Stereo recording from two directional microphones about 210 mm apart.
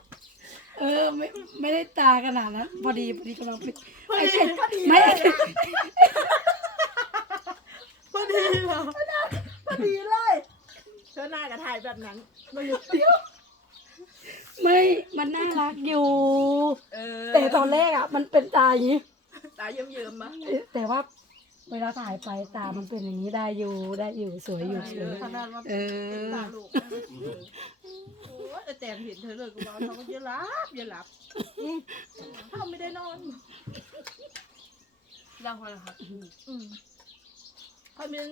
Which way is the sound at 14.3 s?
40° right (ahead or behind).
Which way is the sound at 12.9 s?
50° right (ahead or behind).